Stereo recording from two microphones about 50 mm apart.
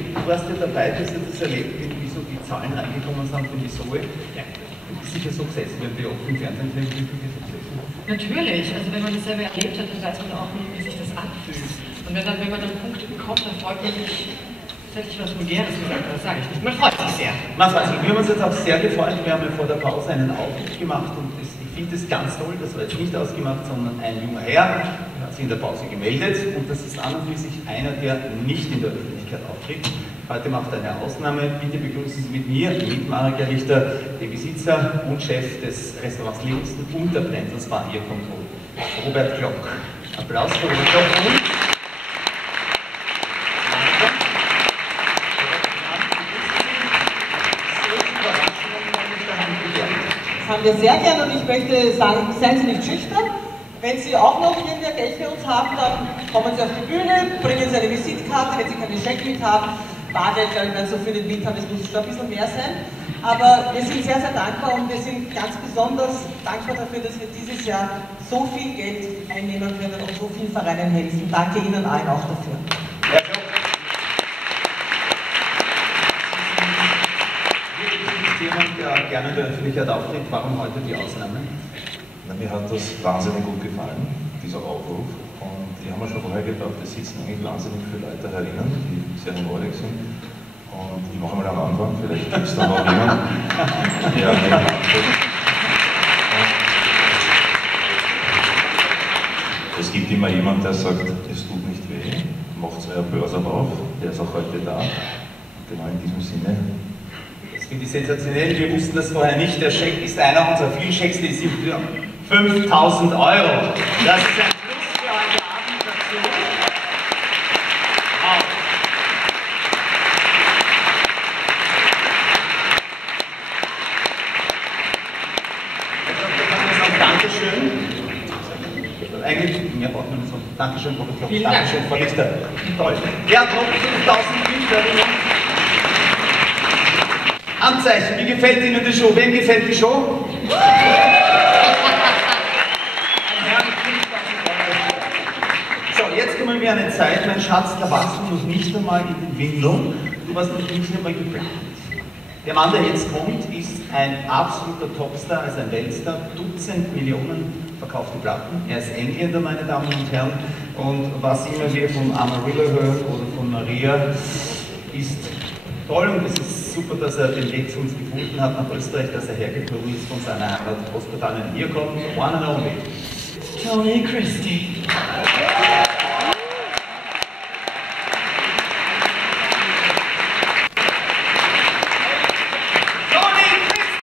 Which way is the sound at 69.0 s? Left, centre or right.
Centre.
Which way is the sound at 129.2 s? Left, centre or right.
Centre.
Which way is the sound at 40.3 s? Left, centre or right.
Right.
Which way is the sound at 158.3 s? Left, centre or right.
Centre.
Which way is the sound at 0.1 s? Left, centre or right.
Centre.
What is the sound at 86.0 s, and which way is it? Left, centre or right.
A man's voice, centre.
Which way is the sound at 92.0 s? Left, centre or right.
Centre.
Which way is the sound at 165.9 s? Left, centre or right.
Centre.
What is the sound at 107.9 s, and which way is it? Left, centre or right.
A man's voice, centre.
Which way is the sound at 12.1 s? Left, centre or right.
Centre.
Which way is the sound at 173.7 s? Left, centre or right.
Centre.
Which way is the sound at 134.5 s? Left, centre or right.
Centre.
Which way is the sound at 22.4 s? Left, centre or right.
Centre.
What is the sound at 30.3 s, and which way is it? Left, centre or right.
A man's voice, centre.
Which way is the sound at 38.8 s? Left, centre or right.
Right.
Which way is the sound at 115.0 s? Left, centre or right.
Right.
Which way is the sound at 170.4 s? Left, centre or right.
Centre.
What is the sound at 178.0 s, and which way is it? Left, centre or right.
Applause, centre.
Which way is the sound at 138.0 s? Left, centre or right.
Right.